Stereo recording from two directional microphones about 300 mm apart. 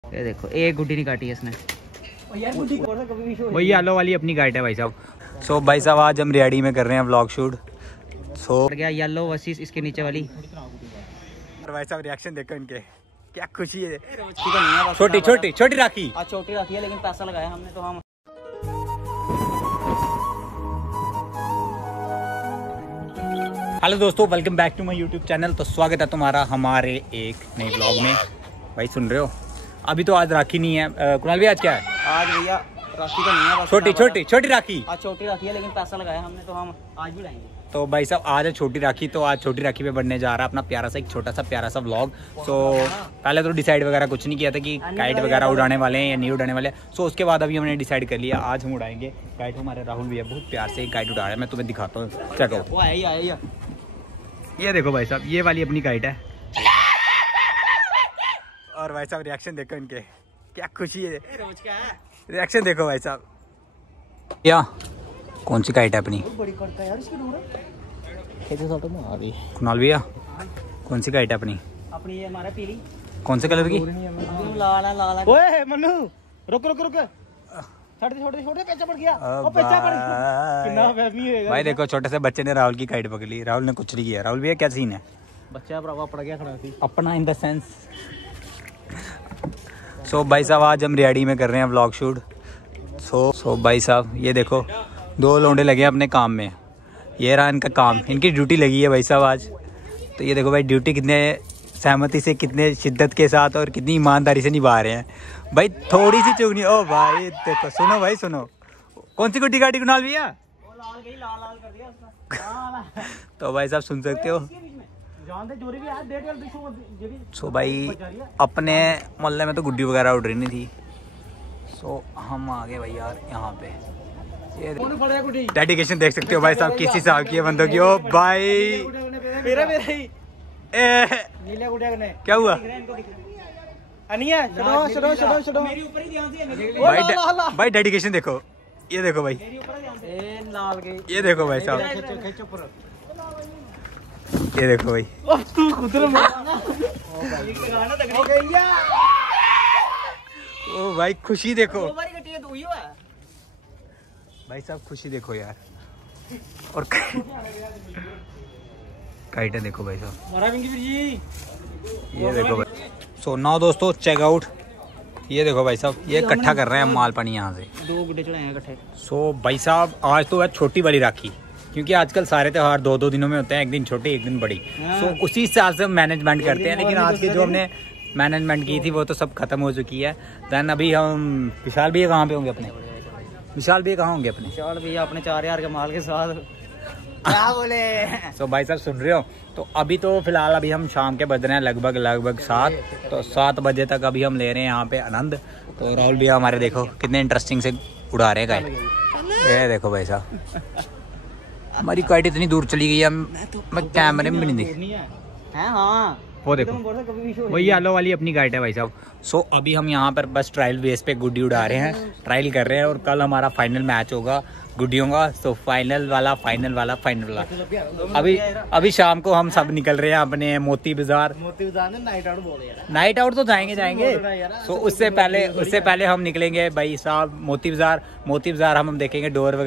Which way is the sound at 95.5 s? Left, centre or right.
Centre.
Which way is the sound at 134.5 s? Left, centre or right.
Left.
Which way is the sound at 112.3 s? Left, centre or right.
Centre.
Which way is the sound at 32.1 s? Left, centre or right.
Centre.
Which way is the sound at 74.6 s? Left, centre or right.
Centre.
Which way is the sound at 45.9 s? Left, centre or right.
Centre.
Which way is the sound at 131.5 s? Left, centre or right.
Left.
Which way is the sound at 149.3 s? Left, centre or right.
Right.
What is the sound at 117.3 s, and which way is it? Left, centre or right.
Speech, centre.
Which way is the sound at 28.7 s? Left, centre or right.
Centre.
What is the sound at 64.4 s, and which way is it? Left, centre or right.
Speech, centre.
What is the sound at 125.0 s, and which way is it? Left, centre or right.
A man's voice, left.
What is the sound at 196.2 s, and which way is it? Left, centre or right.
Speech, centre.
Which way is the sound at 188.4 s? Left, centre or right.
Centre.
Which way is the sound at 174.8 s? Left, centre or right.
Left.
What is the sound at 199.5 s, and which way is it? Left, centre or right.
A man's voice, centre.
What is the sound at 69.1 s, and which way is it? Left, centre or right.
A man's voice, centre.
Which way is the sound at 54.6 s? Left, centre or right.
Centre.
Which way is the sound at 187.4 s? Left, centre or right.
Centre.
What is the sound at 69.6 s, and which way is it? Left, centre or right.
Speech, centre.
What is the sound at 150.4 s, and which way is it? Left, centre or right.
Sheep, right.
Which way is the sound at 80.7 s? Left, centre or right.
Left.